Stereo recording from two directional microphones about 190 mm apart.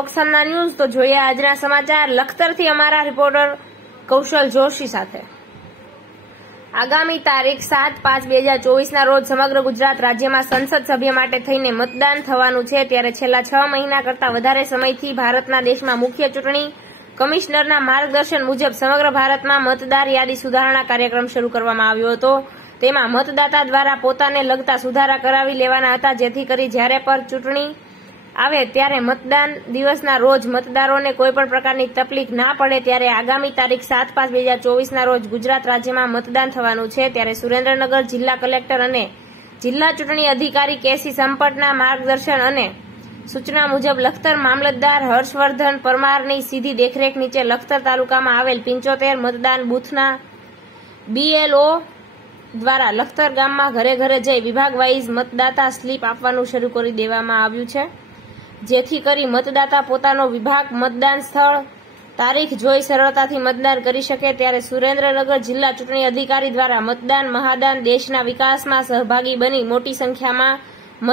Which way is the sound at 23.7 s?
15° right (ahead or behind).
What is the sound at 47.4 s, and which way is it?
A woman's voice, 15° right (ahead or behind).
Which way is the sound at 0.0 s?
10° right (ahead or behind).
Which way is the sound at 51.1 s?
20° right (ahead or behind).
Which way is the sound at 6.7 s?
15° right (ahead or behind).